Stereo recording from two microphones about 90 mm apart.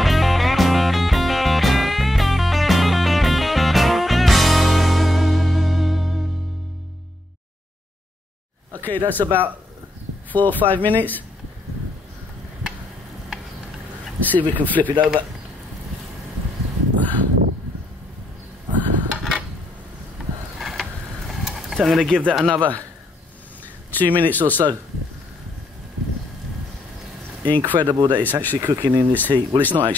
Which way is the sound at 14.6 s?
20° left (ahead or behind).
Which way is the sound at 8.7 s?
20° left (ahead or behind).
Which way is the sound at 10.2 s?
20° left (ahead or behind).